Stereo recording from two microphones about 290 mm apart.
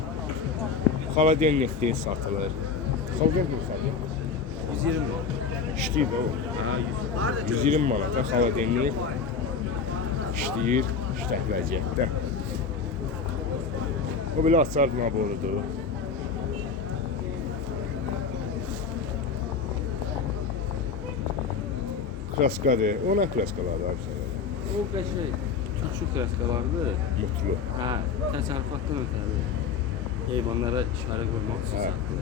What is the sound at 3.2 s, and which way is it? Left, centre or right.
Speech, right.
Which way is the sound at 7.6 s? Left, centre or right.
Right.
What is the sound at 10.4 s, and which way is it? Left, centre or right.
Speech, right.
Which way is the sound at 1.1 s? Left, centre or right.
Right.